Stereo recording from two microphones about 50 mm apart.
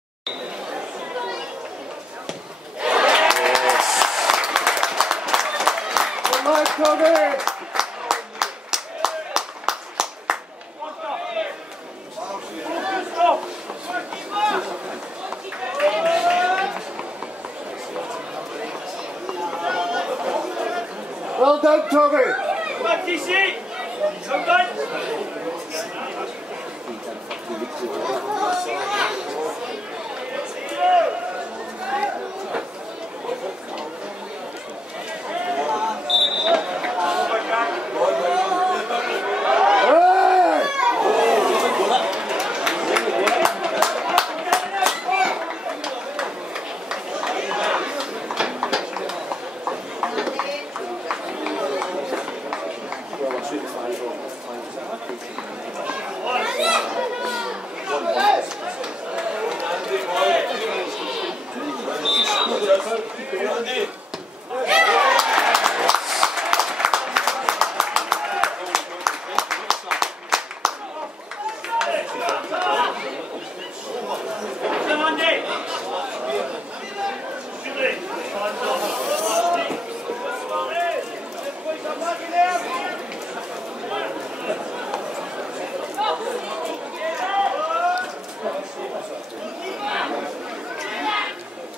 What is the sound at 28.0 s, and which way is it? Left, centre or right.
Speech, centre.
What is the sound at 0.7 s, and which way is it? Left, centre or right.
Chatter, right.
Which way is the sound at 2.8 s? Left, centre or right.
Centre.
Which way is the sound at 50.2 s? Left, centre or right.
Centre.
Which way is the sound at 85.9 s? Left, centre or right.
Centre.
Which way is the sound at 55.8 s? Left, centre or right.
Right.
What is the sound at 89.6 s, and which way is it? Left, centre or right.
Chatter, centre.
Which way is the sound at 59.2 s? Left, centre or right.
Centre.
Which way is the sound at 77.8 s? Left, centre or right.
Right.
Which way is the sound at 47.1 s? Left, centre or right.
Centre.